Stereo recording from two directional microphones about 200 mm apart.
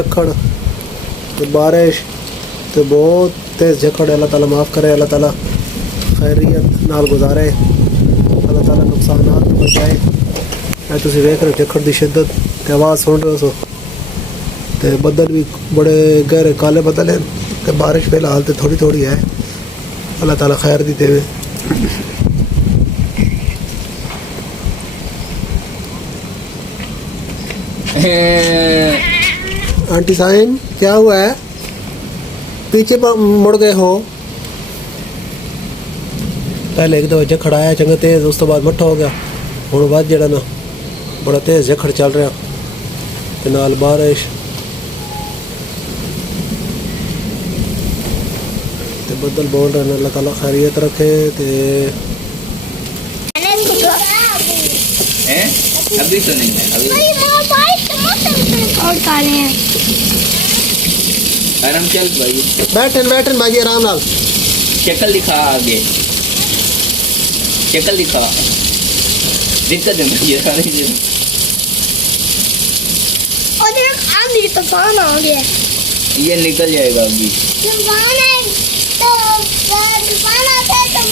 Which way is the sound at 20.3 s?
20° left (ahead or behind).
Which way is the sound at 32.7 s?
20° left (ahead or behind).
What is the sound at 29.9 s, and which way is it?
Speech, 20° left (ahead or behind).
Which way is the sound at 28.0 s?
35° right (ahead or behind).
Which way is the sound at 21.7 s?
10° left (ahead or behind).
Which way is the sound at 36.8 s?
25° left (ahead or behind).